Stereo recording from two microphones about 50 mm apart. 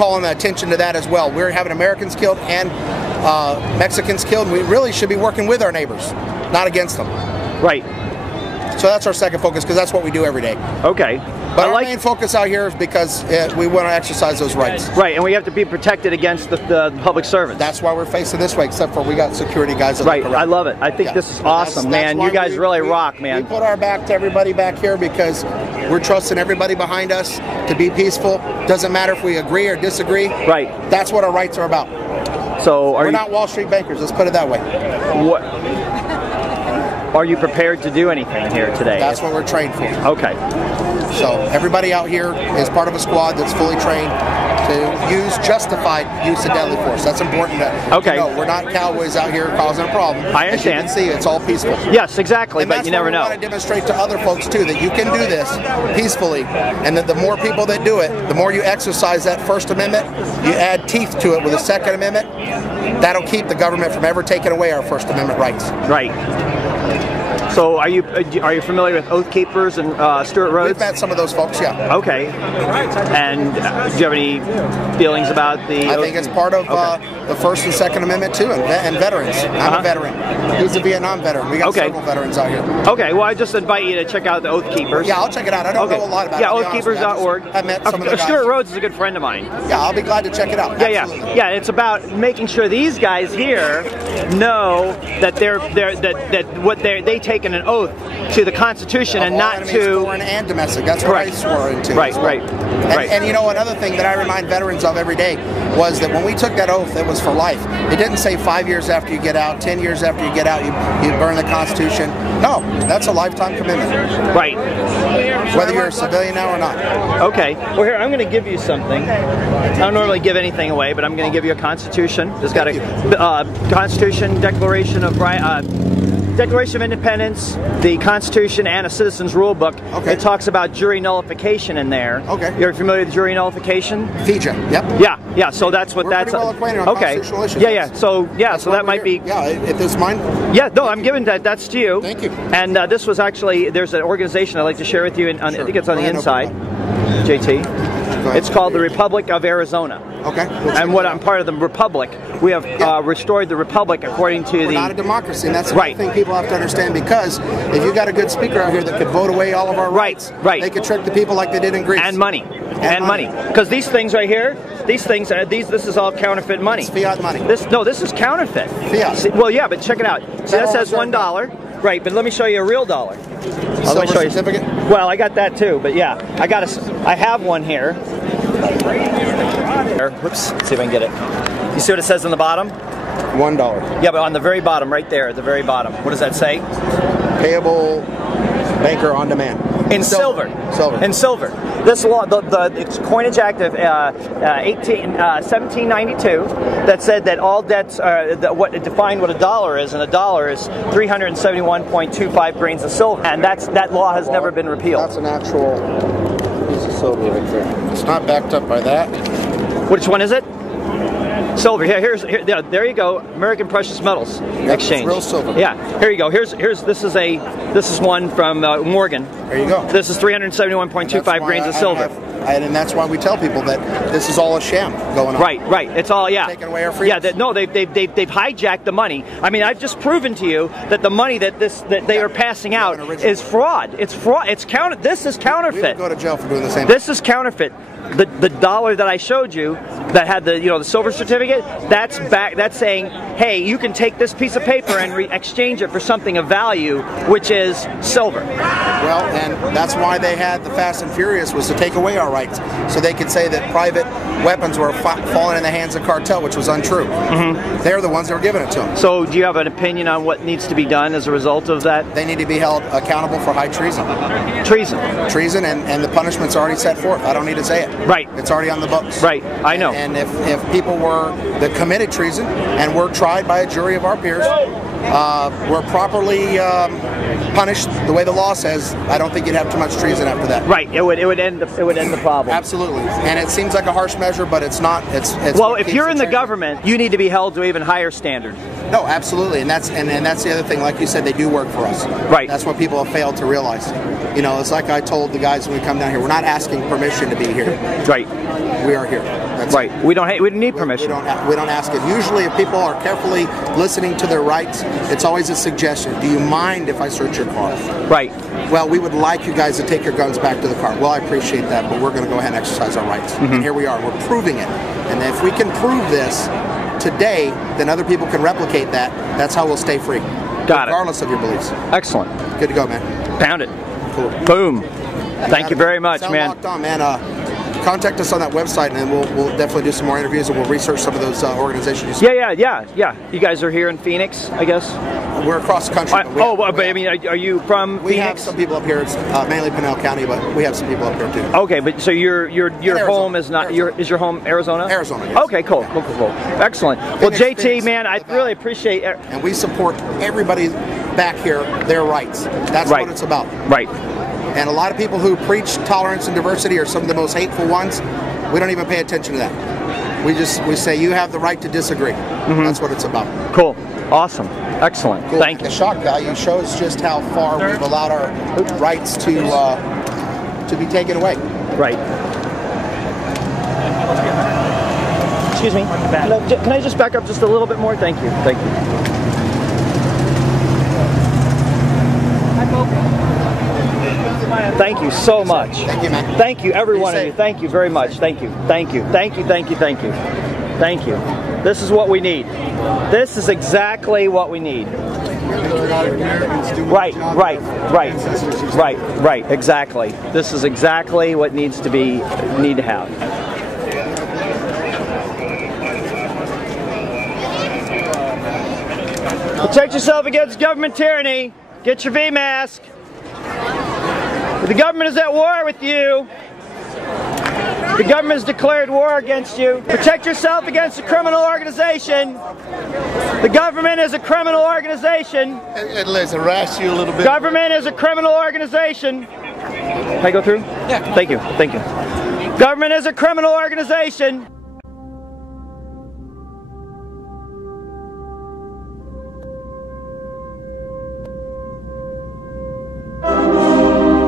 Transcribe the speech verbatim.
calling attention to that as well. We're having Americans killed and uh, Mexicans killed. We really should be working with our neighbors, not against them. Right. So that's our second focus, because that's what we do every day. Okay. But I our like main focus out here is because uh, we want to exercise those rights. Right, and we have to be protected against the, the public servants. That's why we're facing this way, except for we got security guys that right, look around. I love it. I think yeah. this is awesome, that's, that's man. You guys we, really we, rock, man. We put our back to everybody back here because we're trusting everybody behind us to be peaceful. Doesn't matter if we agree or disagree. Right. That's what our rights are about. So are We're you, not Wall Street bankers, let's put it that way. What? Are you prepared to do anything here today? That's what we're trained for. Okay. So everybody out here is part of a squad that's fully trained to use justified use of deadly force. That's important to okay. know. We're not cowboys out here causing a problem. I understand. As you can see, it's all peaceful. Yes, exactly, and but you never know. We want to demonstrate to other folks too that you can do this peacefully, and that the more people that do it, the more you exercise that First Amendment, you add teeth to it with the Second Amendment, that'll keep the government from ever taking away our First Amendment rights. Right. So are you are you familiar with Oath Keepers and uh, Stewart Rhodes? We've met some of those folks, yeah. Okay. And uh, do you have any feelings about the... I think it's part of okay. uh, the First and Second Amendment too, and, and veterans. I'm uh-huh. a veteran. He's a Vietnam veteran. We got okay. several veterans out here. Okay, well I just invite you to check out the Oath Keepers. Yeah, I'll check it out. I don't okay. know a lot about yeah, it. Yeah, oath keepers dot org. I met some uh, of the guys. Stewart Rhodes is a good friend of mine. Yeah, I'll be glad to check it out. Yeah, Absolutely. yeah. Yeah, it's about making sure these guys here know that they're, they're that, that what they're, they take an oath to the Constitution of and not to foreign and domestic. That's what right. I swore into. Right, well. right, and, right. And you know, another thing that I remind veterans of every day was that when we took that oath, it was for life. It didn't say five years after you get out, ten years after you get out, you you burn the Constitution. No, that's a lifetime commitment. Right. Whether you're a civilian now or not. Okay. Well, here I'm going to give you something. I don't normally give anything away, but I'm going to give you a Constitution. It's got a uh, Constitution, Declaration of Right. Uh, Declaration of Independence, the Constitution, and a Citizen's Rule Book. Okay. It talks about jury nullification in there. Okay. You're familiar with jury nullification? FIJA. Yep. Yeah. Yeah. So that's what We're that's. Pretty well acquainted on okay. constitutional issues. Yeah. Yeah. So yeah. That's so that might here. be. Yeah. If this is mine. Yeah. No, Thank I'm you. giving that. That's to you. Thank you. And uh, this was actually there's an organization I'd like to share with you. And sure. I think it's on Go the inside. No J T. It's called the Republic of Arizona. Okay. We'll and what I'm part of the Republic. We have yeah. uh, restored the Republic according to We're the... We're not a democracy, and that's the right. thing people have to understand, because if you got a good speaker out here that could vote away all of our rights, right. Right. they could trick the people like they did in Greece. And money. And, and money. Because these things right here, these things, uh, these this is all counterfeit money. It's fiat money. This No, this is counterfeit. Fiat. See, well, yeah, but check it out. See, that says one dollar. Right, but let me show you a real dollar. Silver let me show you. certificate? Well, I got that too, but yeah. I got a, I have one here. Whoops, let's see if I can get it. You see what it says on the bottom? One dollar. Yeah, but on the very bottom, right there, at the very bottom, what does that say? Payable banker on demand. In silver. Silver. In silver. This law, the, the it's Coinage Act of uh, uh, eighteen, uh, seventeen ninety-two, that said that all debts, are, that what it defined what a dollar is, and a dollar is three hundred seventy-one point two five grains of silver, and that's that law has well, never been repealed. That's an actual piece of silver right there. It's not backed up by that. Which one is it? Silver. Here, here's here, there you go. American Precious Metals yep, Exchange. It's real silver. Yeah. Here you go. Here's here's this is a this is one from uh, Morgan. There you go. This is three hundred seventy-one point two five grains I, of silver. I have, and that's why we tell people that this is all a sham going on. Right. Right. It's all yeah. Taking away our freedoms. Yeah. They, no, they've they've they've they've hijacked the money. I mean, I've just proven to you that the money that this that they yeah. are passing out is fraud. It's fraud. It's counter. This is counterfeit. We would go to jail for doing the same. This is counterfeit. The the dollar that I showed you that had the you know the silver certificate, that's back. That's saying, hey, you can take this piece of paper and re exchange it for something of value, which is silver. Well, and that's why they had the Fast and Furious, was to take away our rights, so they could say that private weapons were fa falling in the hands of cartel, which was untrue. Mm-hmm. They're the ones that were giving it to them. So, do you have an opinion on what needs to be done as a result of that? They need to be held accountable for high treason. Treason. Treason, and and the punishment's already set forth. I don't need to say it. Right. It's already on the books. Right. I know. And, and if, if people were that committed treason and were tried by a jury of our peers, uh, were properly um, punished the way the law says, I don't think you'd have too much treason after that. Right. It would. It would end. The, it would end the problem. Absolutely. And it seems like a harsh measure, but it's not. It's. it's well, if you're in the government, you need to be held to even higher standard. No, absolutely, and that's and, and that's the other thing. Like you said, they do work for us. Right. That's what people have failed to realize. You know, it's like I told the guys when we come down here, we're not asking permission to be here. Right. We are here. That's right. It. We don't. We don't need permission. We, we don't. We don't ask it. Usually, if people are carefully listening to their rights, it's always a suggestion. Do you mind if I search your car? Right. Well, we would like you guys to take your guns back to the car. Well, I appreciate that, but we're going to go ahead and exercise our rights. Mm-hmm. And here we are. We're proving it. And if we can prove this today, then other people can replicate that. That's how we'll stay free. Got it. Regardless of your beliefs. Excellent. Good to go, man. Pound it. Cool. Boom. Thank you very much, man. Locked on, man. Uh, contact us on that website, and then we'll, we'll definitely do some more interviews, and we'll research some of those uh, organizations. Yeah, yeah, yeah, yeah. You guys are here in Phoenix, I guess? We're across the country. Uh, but oh, have, but I mean, are you from we Phoenix? We have some people up here. It's uh, mainly Pinal County, but we have some people up here too. Okay, but so your your your home is not your is your home Arizona? Arizona. Yes. Okay, cool, cool, cool, cool. Excellent. Phoenix, well, J T, Phoenix, man, I really appreciate it. And we support everybody back here, their rights. That's right. What it's about. Right. And a lot of people who preach tolerance and diversity are some of the most hateful ones. We don't even pay attention to that. We just we say you have the right to disagree. Mm-hmm. That's what it's about. Cool. Awesome. Excellent. Cool. Thank you. The shock value shows just how far we've allowed our rights to uh, to be taken away. Right. Excuse me. Can I, can I just back up just a little bit more? Thank you. Thank you. Thank you so much. Thank you, man. Thank you, every one of you. Thank you very much. Thank you. Thank you. Thank you. Thank you. Thank you. Thank you. This is what we need. This is exactly what we need. Right, right, right, right, right. Exactly. This is exactly what needs to be need to have. Protect yourself against government tyranny. Get your V mask. The government is at war with you. The government has declared war against you. Protect yourself against a criminal organization. The government is a criminal organization. And let's harass you a little bit. Government is a criminal organization. Can I go through? Yeah. Thank you. Thank you. Government is a criminal organization.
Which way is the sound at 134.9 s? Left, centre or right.
Left.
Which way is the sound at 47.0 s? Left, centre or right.
Centre.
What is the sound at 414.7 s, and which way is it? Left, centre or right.
A man's voice, left.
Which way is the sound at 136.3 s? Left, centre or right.
Centre.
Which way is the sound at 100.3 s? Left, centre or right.
Centre.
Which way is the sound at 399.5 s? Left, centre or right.
Left.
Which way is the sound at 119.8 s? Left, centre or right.
Centre.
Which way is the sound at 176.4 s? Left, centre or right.
Centre.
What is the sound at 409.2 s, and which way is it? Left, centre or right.
Speech, centre.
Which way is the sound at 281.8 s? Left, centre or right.
Centre.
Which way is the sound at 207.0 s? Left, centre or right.
Centre.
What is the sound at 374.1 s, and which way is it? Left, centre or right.
Vehicle, centre.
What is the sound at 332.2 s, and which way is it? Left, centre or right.
Speech, left.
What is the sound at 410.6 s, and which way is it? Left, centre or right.
A man's voice, left.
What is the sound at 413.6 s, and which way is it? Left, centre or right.
Chatter, centre.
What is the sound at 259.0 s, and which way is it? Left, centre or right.
Speech, centre.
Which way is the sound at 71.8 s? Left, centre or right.
Centre.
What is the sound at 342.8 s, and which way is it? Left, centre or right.
Speech, centre.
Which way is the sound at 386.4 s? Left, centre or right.
Right.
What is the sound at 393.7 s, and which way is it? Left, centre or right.
Speech, right.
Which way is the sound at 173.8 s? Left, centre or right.
Centre.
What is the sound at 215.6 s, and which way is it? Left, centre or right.
Speech, centre.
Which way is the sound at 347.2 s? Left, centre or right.
Centre.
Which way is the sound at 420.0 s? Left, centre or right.
Left.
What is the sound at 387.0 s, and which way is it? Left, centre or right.
Speech, right.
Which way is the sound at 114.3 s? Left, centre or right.
Centre.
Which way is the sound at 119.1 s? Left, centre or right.
Centre.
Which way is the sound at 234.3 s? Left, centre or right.
Left.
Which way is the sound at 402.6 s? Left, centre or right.
Left.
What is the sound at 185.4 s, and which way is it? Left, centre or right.
Speech, centre.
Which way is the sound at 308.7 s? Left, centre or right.
Centre.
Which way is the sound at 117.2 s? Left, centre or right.
Centre.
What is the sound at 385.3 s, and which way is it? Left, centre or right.
Speech, centre.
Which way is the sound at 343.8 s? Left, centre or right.
Left.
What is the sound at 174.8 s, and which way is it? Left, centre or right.
Speech, right.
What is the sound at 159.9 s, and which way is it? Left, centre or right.
A man's voice, centre.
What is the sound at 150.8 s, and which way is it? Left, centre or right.
A man's voice, centre.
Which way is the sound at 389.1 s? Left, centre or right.
Right.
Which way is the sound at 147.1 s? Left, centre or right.
Centre.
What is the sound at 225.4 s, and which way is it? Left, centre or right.
Speech, centre.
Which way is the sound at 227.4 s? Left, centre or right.
Left.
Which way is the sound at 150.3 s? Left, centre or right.
Centre.